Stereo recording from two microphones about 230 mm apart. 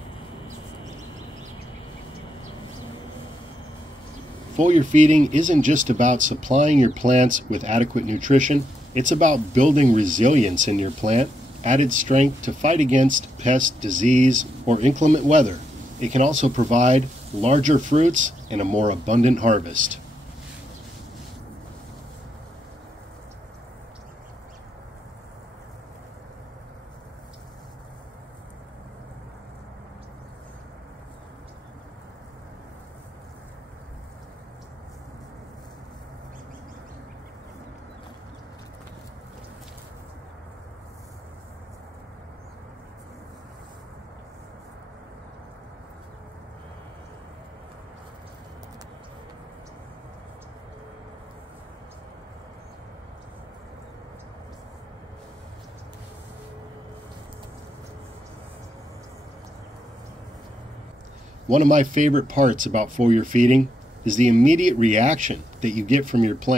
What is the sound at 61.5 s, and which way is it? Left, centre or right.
Speech, right.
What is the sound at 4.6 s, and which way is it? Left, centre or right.
Speech, right.